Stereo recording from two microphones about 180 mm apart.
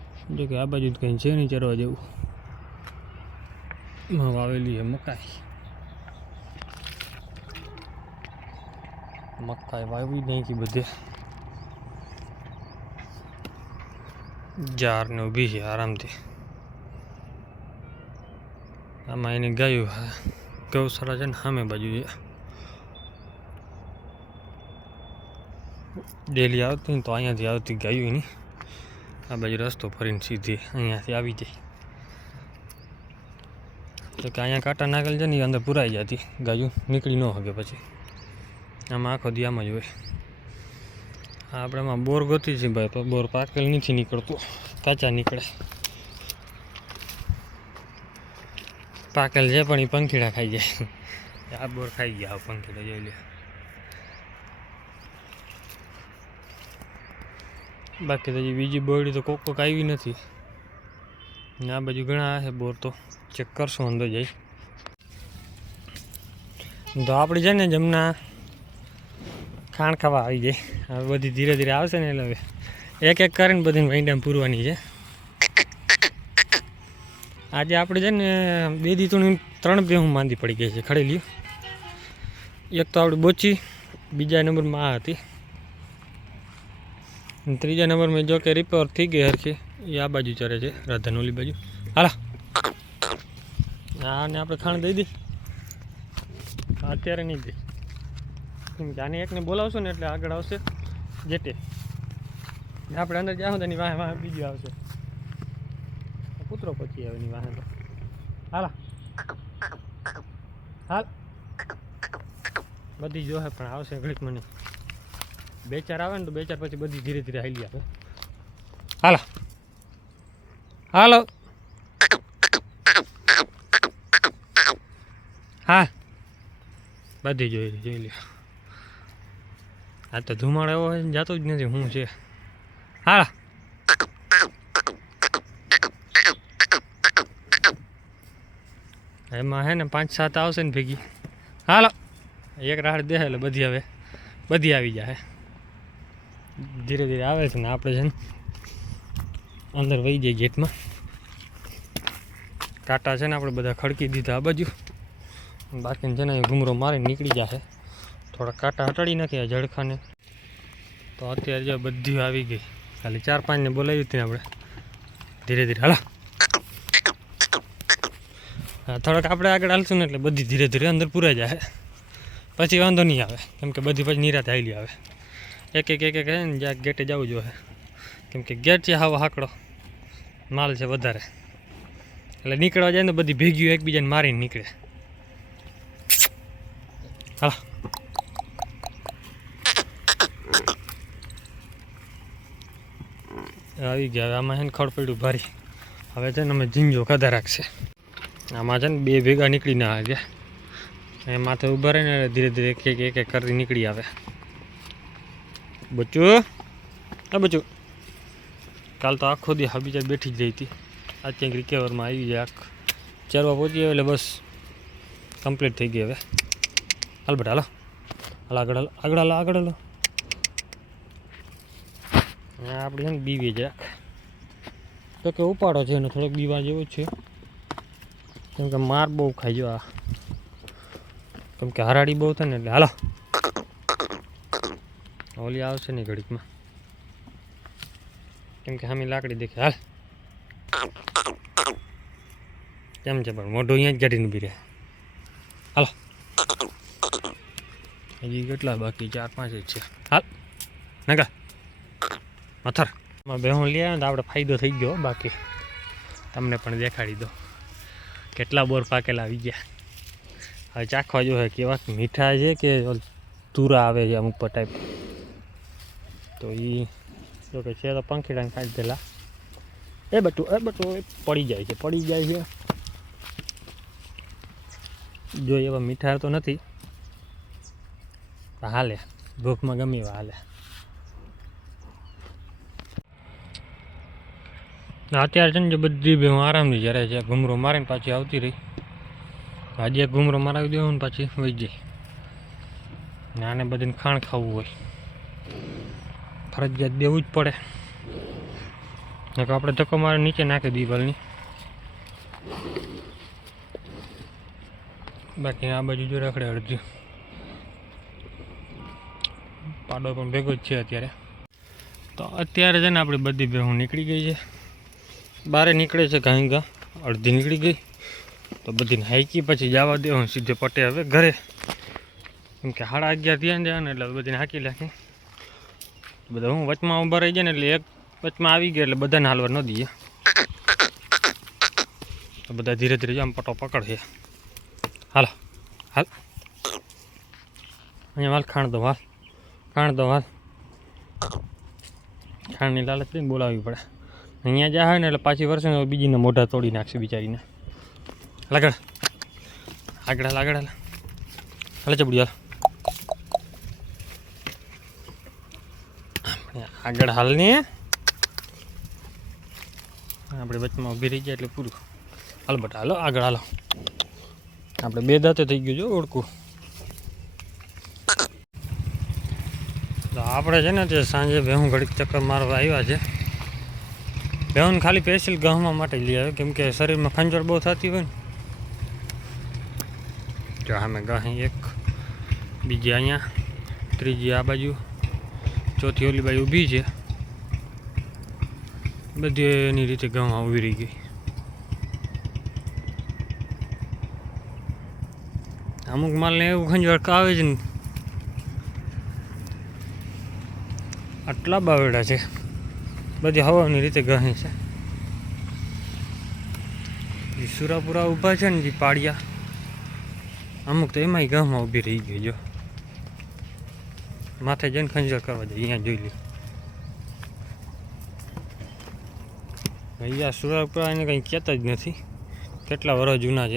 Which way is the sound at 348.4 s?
10° right (ahead or behind).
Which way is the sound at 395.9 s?
Centre (ahead or behind).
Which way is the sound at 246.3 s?
30° left (ahead or behind).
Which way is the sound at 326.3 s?
10° left (ahead or behind).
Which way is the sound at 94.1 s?
25° right (ahead or behind).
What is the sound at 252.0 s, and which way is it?
Throat clearing, 5° right (ahead or behind).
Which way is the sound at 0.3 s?
50° right (ahead or behind).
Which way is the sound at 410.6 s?
15° left (ahead or behind).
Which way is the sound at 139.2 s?
5° left (ahead or behind).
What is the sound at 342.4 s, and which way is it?
Speech, 10° right (ahead or behind).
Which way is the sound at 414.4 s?
10° left (ahead or behind).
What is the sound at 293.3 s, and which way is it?
Speech, 10° left (ahead or behind).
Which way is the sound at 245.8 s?
30° left (ahead or behind).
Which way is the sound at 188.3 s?
10° left (ahead or behind).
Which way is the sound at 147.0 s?
35° left (ahead or behind).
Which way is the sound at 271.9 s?
20° right (ahead or behind).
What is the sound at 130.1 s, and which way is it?
Speech, centre (ahead or behind).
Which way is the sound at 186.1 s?
5° left (ahead or behind).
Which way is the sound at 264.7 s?
60° left (ahead or behind).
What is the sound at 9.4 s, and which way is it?
Speech, 25° right (ahead or behind).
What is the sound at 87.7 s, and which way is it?
Speech, 5° right (ahead or behind).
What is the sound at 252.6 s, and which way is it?
A man's voice, 5° left (ahead or behind).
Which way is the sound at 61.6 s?
10° right (ahead or behind).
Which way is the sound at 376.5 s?
10° left (ahead or behind).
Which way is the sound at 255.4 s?
75° left (ahead or behind).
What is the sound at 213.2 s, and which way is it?
Speech, 15° right (ahead or behind).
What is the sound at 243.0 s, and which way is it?
A man's voice, 5° left (ahead or behind).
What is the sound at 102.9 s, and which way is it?
Speech, 5° left (ahead or behind).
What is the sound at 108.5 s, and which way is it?
Speech, 20° right (ahead or behind).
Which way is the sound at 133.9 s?
5° right (ahead or behind).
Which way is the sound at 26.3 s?
Centre (ahead or behind).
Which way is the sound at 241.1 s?
5° left (ahead or behind).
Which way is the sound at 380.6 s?
5° left (ahead or behind).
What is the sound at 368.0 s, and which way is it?
Crow, 15° left (ahead or behind).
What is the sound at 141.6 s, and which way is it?
Speech, centre (ahead or behind).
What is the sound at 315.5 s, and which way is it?
Speech, 20° left (ahead or behind).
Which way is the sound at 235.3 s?
5° right (ahead or behind).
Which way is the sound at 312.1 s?
Centre (ahead or behind).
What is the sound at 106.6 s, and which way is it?
Speech, 20° right (ahead or behind).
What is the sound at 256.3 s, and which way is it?
Speech, 15° left (ahead or behind).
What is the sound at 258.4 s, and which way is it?
A man's voice, centre (ahead or behind).